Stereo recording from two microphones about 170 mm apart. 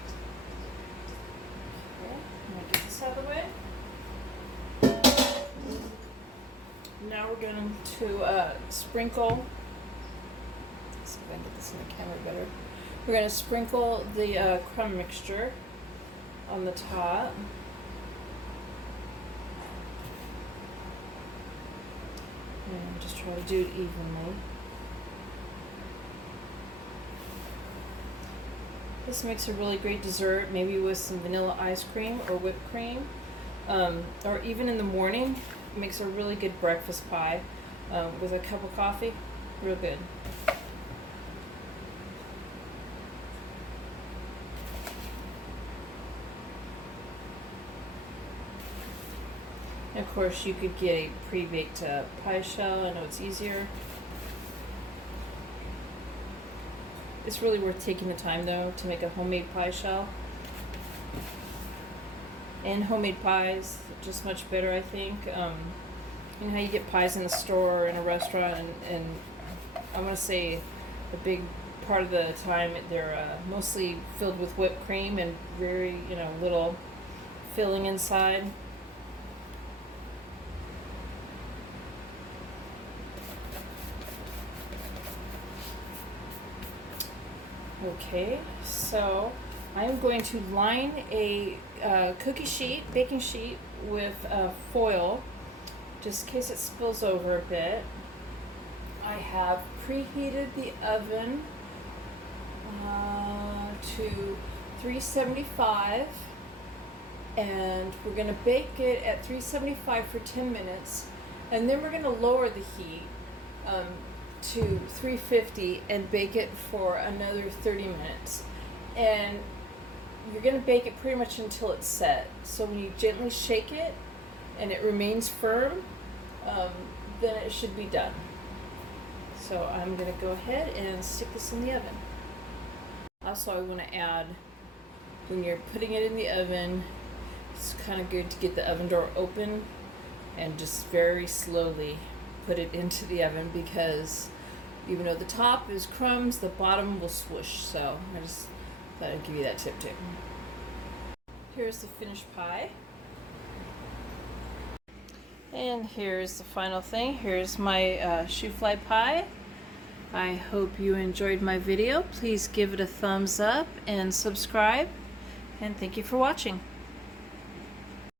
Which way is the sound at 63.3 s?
45° right (ahead or behind).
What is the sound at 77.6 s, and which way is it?
Speech, 40° right (ahead or behind).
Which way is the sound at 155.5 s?
Centre (ahead or behind).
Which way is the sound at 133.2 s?
50° right (ahead or behind).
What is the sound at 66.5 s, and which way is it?
Speech, 50° right (ahead or behind).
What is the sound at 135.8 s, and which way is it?
Speech, 45° right (ahead or behind).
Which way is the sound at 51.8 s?
45° right (ahead or behind).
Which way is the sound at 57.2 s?
45° right (ahead or behind).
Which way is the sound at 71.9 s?
45° right (ahead or behind).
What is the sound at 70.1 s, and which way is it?
Speech, 45° right (ahead or behind).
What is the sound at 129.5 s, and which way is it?
Speech, 50° right (ahead or behind).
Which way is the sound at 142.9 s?
50° right (ahead or behind).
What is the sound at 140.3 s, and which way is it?
Speech, 45° right (ahead or behind).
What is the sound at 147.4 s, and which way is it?
Speech, 45° right (ahead or behind).